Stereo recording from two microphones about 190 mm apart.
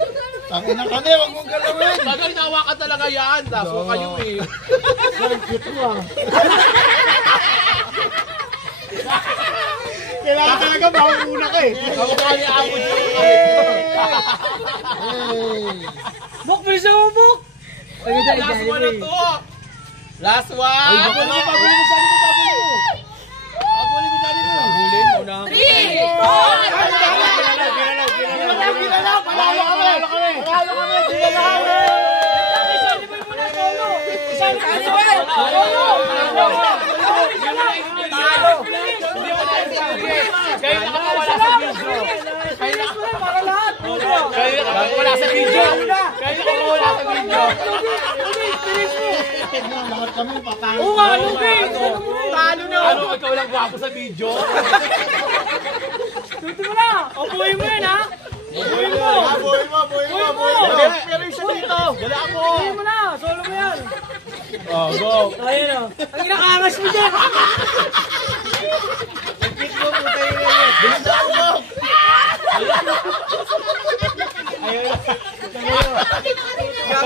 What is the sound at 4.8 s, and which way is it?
Snicker, 40° left (ahead or behind).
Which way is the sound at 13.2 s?
45° right (ahead or behind).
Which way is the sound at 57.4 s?
10° right (ahead or behind).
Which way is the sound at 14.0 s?
25° left (ahead or behind).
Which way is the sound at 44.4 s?
5° left (ahead or behind).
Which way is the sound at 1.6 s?
35° left (ahead or behind).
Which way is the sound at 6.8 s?
45° right (ahead or behind).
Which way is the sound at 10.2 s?
45° right (ahead or behind).